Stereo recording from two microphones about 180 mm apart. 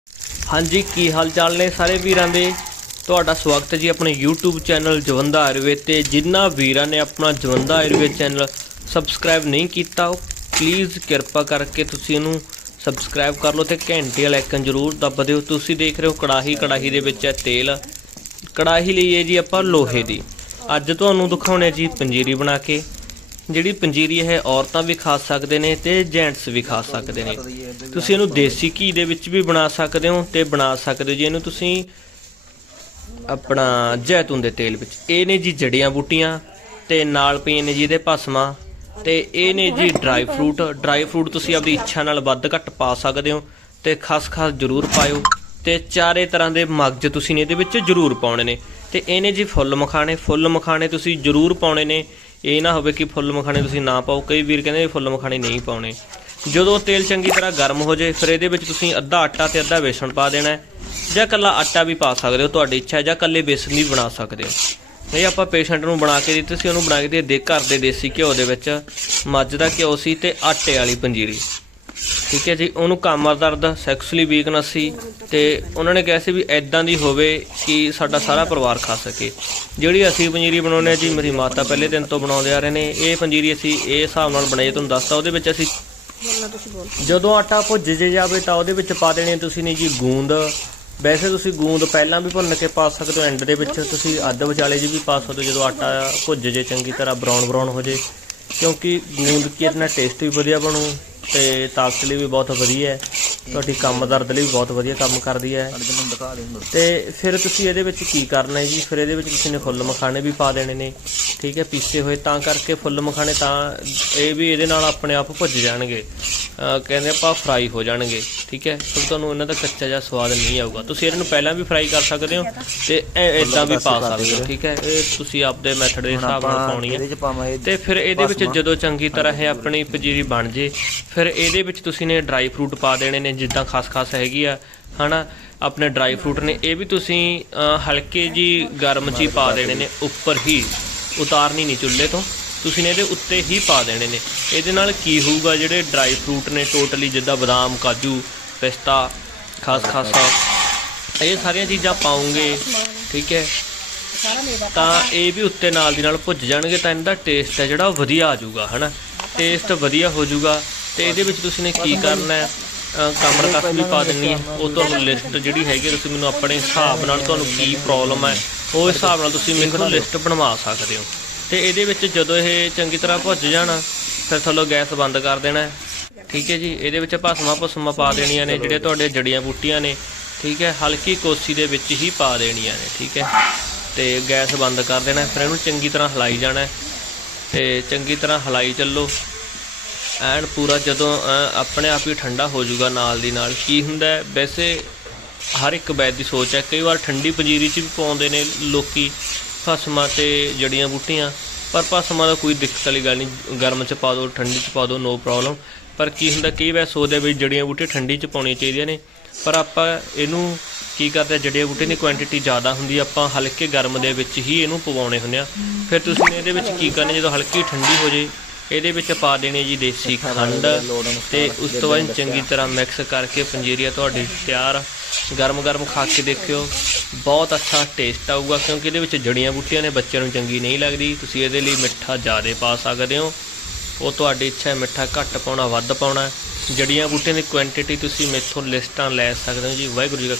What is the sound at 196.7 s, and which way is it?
Speech, 5° left (ahead or behind).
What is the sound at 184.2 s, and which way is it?
Speech, 10° left (ahead or behind).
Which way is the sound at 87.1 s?
20° left (ahead or behind).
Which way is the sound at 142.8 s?
10° left (ahead or behind).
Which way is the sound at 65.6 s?
5° left (ahead or behind).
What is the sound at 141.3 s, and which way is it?
A man's voice, 10° left (ahead or behind).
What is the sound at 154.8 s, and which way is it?
Speech, 10° left (ahead or behind).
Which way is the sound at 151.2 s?
5° left (ahead or behind).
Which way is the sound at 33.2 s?
10° left (ahead or behind).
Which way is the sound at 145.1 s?
5° left (ahead or behind).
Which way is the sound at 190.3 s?
10° left (ahead or behind).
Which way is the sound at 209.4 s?
15° left (ahead or behind).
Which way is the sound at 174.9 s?
10° left (ahead or behind).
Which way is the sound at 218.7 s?
5° left (ahead or behind).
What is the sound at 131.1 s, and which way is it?
A man's voice, 10° left (ahead or behind).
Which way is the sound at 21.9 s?
10° left (ahead or behind).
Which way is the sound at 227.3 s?
5° left (ahead or behind).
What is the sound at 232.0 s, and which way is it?
Speech, 10° left (ahead or behind).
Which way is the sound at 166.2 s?
10° left (ahead or behind).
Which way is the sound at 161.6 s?
5° left (ahead or behind).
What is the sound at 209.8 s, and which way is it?
Speech, 5° left (ahead or behind).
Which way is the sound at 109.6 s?
15° left (ahead or behind).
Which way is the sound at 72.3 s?
Centre (ahead or behind).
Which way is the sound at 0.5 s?
10° left (ahead or behind).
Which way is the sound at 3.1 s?
10° left (ahead or behind).